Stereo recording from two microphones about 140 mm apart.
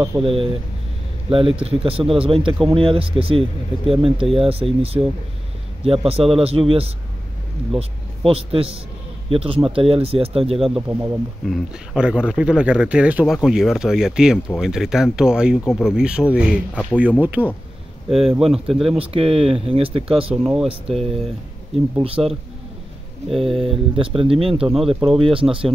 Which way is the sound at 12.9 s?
10° right (ahead or behind).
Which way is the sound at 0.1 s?
40° right (ahead or behind).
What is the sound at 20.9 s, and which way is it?
Speech, 45° right (ahead or behind).